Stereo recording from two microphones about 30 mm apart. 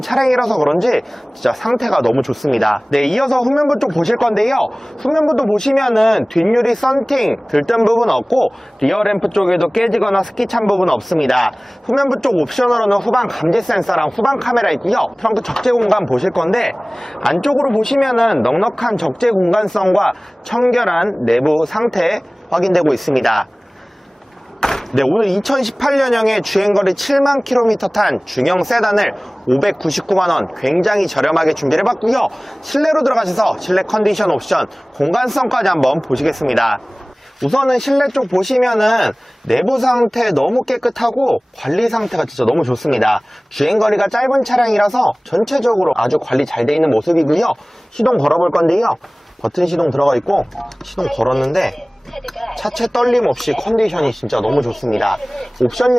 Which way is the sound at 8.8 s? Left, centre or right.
Centre.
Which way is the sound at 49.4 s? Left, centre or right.
Centre.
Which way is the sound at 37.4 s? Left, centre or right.
Centre.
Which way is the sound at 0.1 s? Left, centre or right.
Centre.